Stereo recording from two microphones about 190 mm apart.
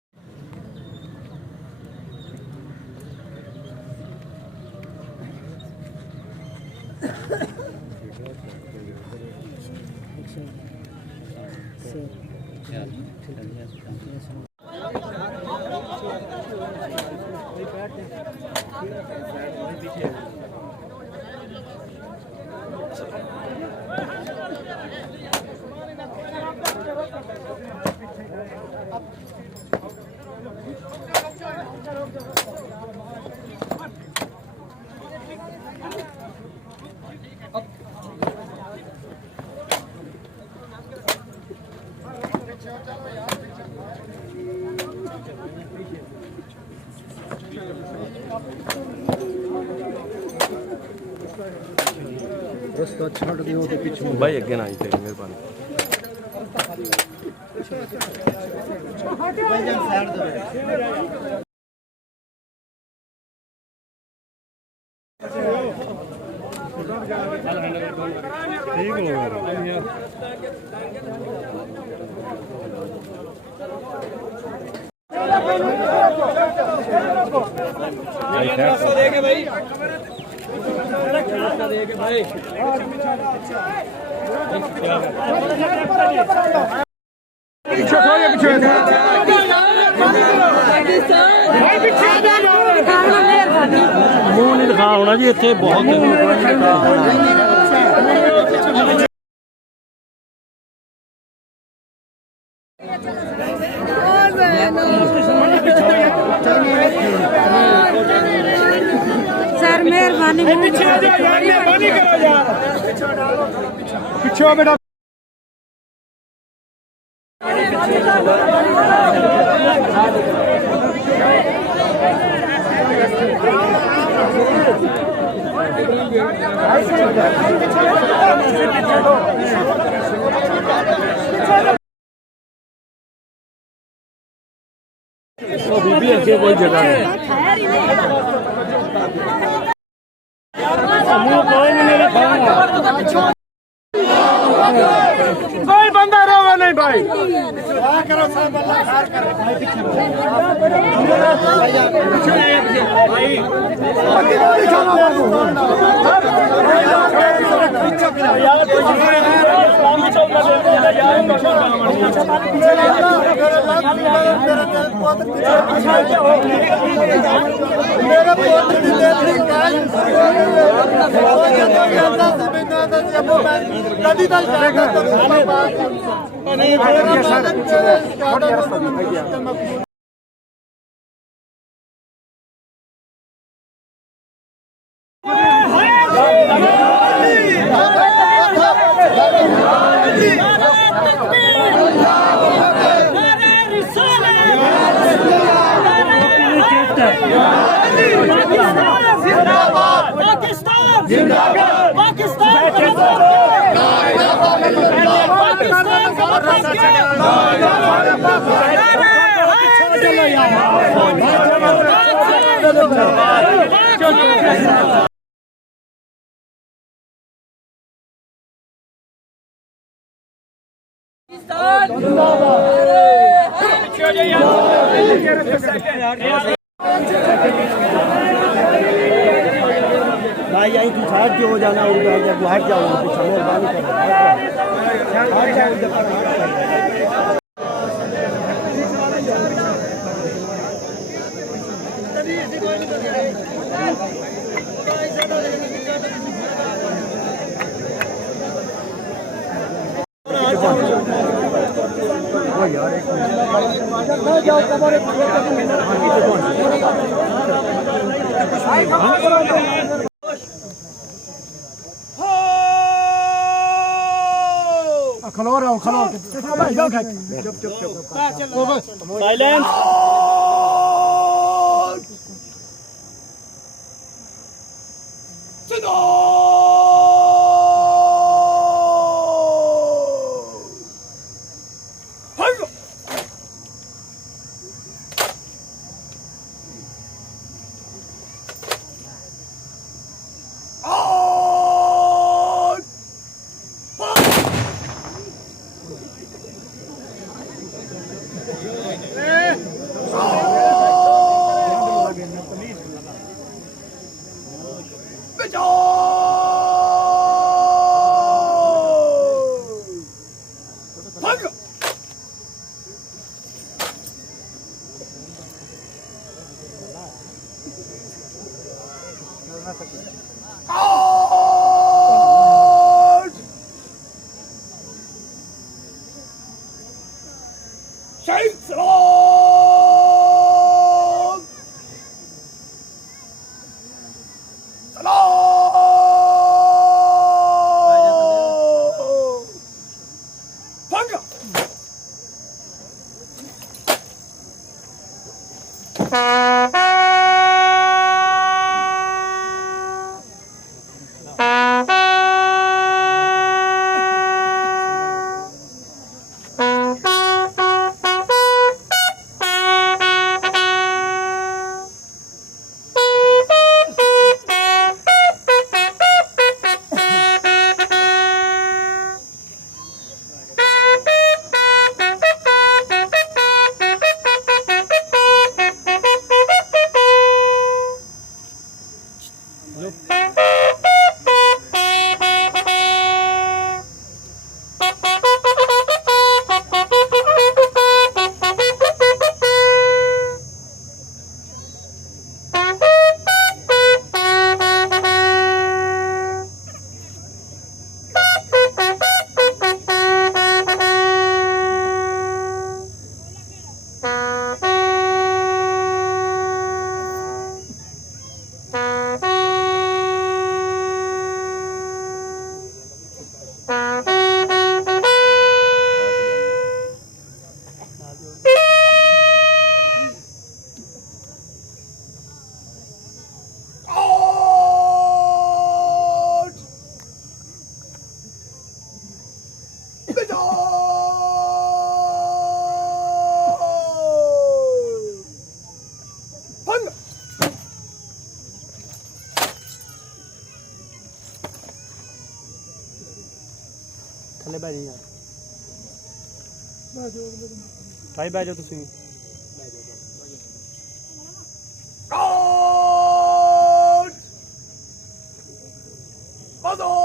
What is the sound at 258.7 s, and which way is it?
Speech, 30° left (ahead or behind).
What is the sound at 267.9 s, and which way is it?
Speech, 30° left (ahead or behind).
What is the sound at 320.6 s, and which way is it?
Wail, 20° left (ahead or behind).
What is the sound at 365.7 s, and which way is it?
Trumpet, 50° left (ahead or behind).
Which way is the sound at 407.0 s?
10° left (ahead or behind).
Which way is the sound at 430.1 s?
15° left (ahead or behind).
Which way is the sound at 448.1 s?
15° right (ahead or behind).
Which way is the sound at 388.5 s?
25° left (ahead or behind).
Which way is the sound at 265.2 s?
10° left (ahead or behind).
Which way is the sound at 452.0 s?
10° left (ahead or behind).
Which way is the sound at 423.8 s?
50° left (ahead or behind).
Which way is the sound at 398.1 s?
20° left (ahead or behind).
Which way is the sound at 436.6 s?
15° left (ahead or behind).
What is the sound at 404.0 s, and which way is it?
Music, 20° left (ahead or behind).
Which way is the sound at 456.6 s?
15° left (ahead or behind).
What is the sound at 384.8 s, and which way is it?
Trumpet, 30° left (ahead or behind).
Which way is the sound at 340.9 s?
10° left (ahead or behind).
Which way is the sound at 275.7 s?
30° left (ahead or behind).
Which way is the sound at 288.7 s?
5° right (ahead or behind).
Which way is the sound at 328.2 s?
35° left (ahead or behind).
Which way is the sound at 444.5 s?
15° right (ahead or behind).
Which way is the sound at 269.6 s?
15° left (ahead or behind).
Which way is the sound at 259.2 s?
40° left (ahead or behind).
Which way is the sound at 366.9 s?
60° left (ahead or behind).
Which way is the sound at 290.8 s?
15° left (ahead or behind).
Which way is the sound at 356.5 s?
20° left (ahead or behind).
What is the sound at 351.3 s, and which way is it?
Music, centre (ahead or behind).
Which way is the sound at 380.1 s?
40° left (ahead or behind).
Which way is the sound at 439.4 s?
5° right (ahead or behind).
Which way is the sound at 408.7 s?
20° left (ahead or behind).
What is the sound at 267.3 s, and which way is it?
Speech, 50° left (ahead or behind).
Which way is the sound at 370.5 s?
70° left (ahead or behind).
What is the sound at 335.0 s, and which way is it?
Groan, 20° left (ahead or behind).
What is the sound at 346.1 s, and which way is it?
Trumpet, 15° left (ahead or behind).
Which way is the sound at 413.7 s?
15° left (ahead or behind).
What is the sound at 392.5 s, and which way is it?
Trumpet, 20° left (ahead or behind).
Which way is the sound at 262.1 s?
25° left (ahead or behind).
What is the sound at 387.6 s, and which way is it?
Brass instrument, 30° left (ahead or behind).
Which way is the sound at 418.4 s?
45° left (ahead or behind).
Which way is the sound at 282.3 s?
10° left (ahead or behind).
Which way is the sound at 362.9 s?
25° left (ahead or behind).